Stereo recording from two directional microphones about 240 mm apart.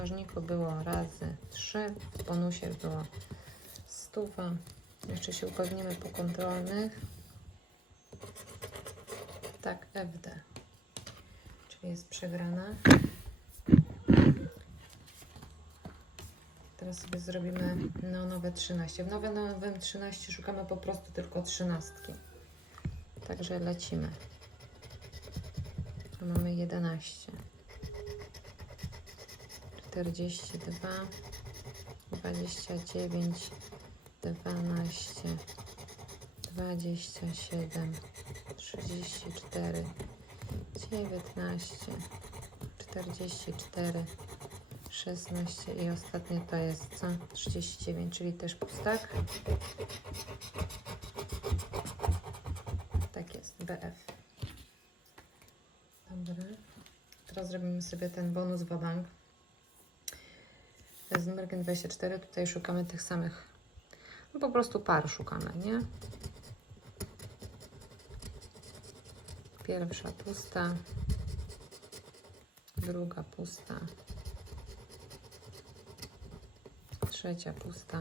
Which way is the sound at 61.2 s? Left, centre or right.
Centre.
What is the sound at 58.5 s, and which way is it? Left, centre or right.
Speech, centre.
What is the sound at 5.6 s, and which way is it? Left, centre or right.
Speech, centre.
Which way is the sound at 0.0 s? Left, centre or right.
Centre.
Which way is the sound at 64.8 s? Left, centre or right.
Centre.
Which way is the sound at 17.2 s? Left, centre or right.
Centre.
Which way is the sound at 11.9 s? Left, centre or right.
Centre.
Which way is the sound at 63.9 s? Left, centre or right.
Centre.